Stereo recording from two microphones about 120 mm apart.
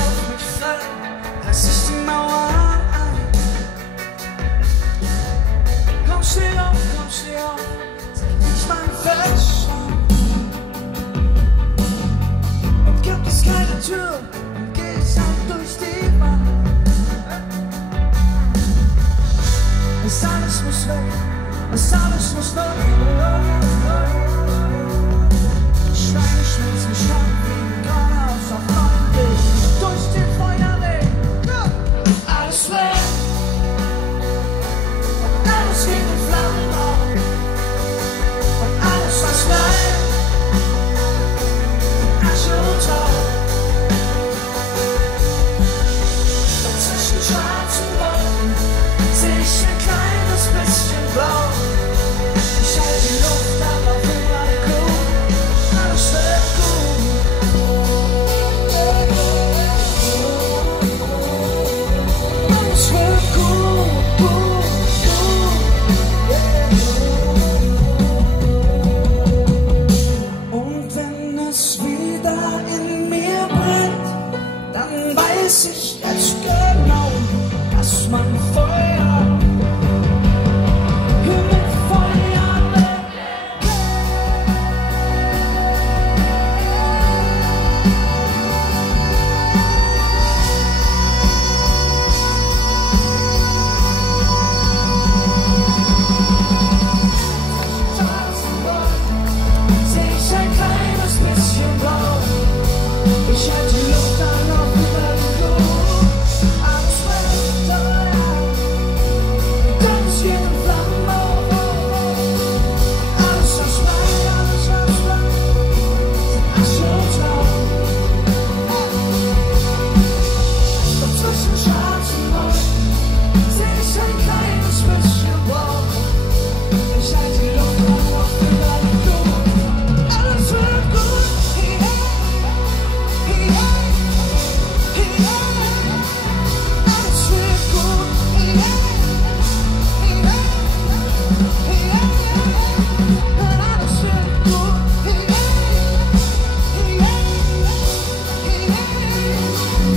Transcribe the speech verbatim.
besar istimewa. Komm steh auf, komm steh auf, zeig nicht mein Felschaum. Und gibt es keine Tür, dann geh ich halt durch die Wand. Das alles muss weg, das alles muss neu. Steine schmelzen schon wie Gras auf neunzig durch den Feuerweg. Alles weg, und alles geht in Flammen auf. Und alles was bleibt, Asche und Tau. Und zwischen schwarzen Wolken seh ich ein kleines bisschen blau. Ich halte die Luft ab auf dem Balkon. Alles wird gut. Alles wird gut, gut, gut. Und wenn es wieder in mir brennt, dann weiß ich jetzt genau, dass man Feuer mit Feuer weckt. Seh ich ein kleines bisschen blau. Ich halte die Luft an auf über den Flur. Alles wird teuer. Ganz geht in Flammen auf. Alles was bleibt, alles was bleibt, sind Asche und Tau. Und zwischen schwarzen Wolken seh ich ein kleines bisschen blau. Ich halte die Luft an auf über den Flur. Alles wird gut.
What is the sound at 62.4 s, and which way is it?
Music, 50° left (ahead or behind).